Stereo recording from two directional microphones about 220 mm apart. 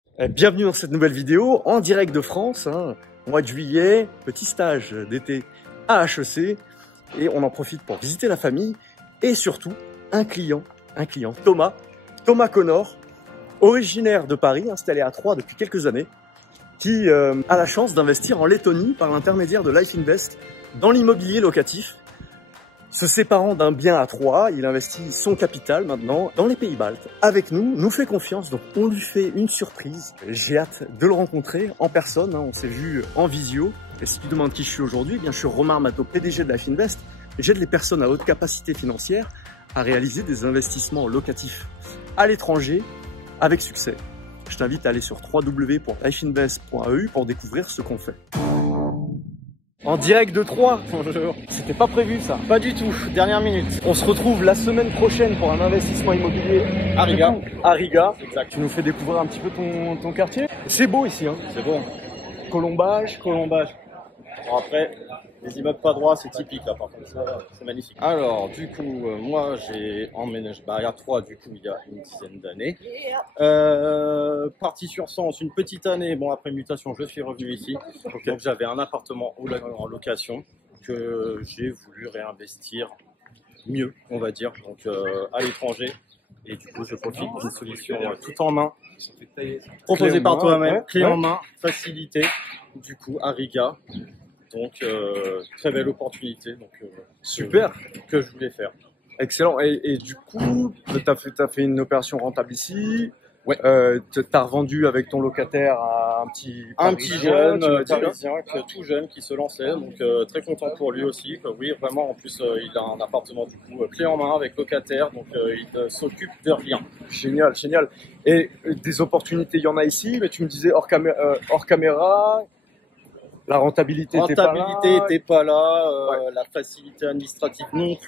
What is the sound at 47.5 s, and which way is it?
A man's voice, 10° right (ahead or behind).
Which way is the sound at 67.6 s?
5° right (ahead or behind).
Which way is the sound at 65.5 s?
5° right (ahead or behind).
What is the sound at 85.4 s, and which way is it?
Speech, 5° right (ahead or behind).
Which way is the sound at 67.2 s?
10° left (ahead or behind).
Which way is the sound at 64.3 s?
10° left (ahead or behind).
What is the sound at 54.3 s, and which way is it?
A man's voice, 5° right (ahead or behind).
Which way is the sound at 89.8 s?
5° right (ahead or behind).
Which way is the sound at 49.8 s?
5° right (ahead or behind).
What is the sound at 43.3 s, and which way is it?
A man's voice, 10° right (ahead or behind).